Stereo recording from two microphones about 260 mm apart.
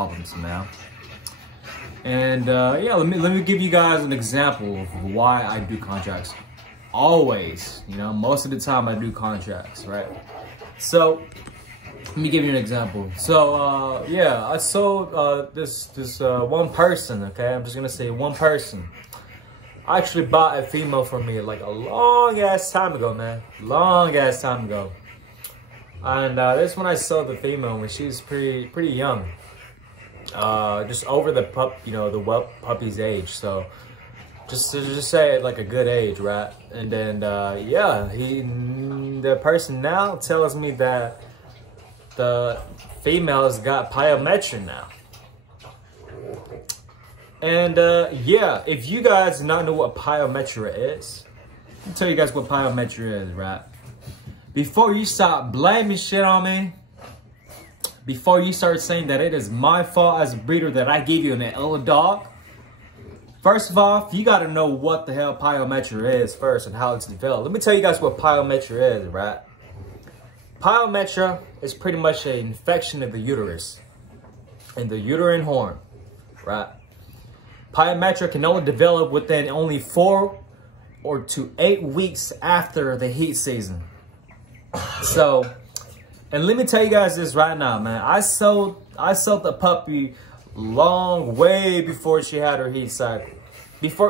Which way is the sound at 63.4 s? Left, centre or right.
Centre.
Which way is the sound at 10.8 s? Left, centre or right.
Centre.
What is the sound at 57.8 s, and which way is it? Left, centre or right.
A man's voice, centre.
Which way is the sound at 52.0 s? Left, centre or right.
Centre.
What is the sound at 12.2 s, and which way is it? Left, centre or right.
Speech, centre.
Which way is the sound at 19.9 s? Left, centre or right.
Centre.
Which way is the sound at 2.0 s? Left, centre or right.
Centre.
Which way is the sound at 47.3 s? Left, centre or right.
Centre.